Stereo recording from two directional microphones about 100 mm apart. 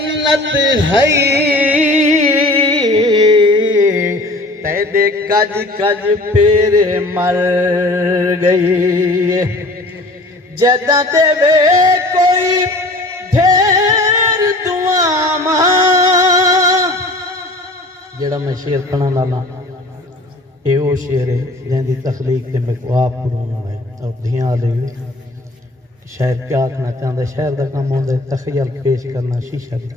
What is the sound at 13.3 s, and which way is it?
Music, 40° right (ahead or behind).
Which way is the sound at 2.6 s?
45° right (ahead or behind).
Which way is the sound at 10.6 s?
45° right (ahead or behind).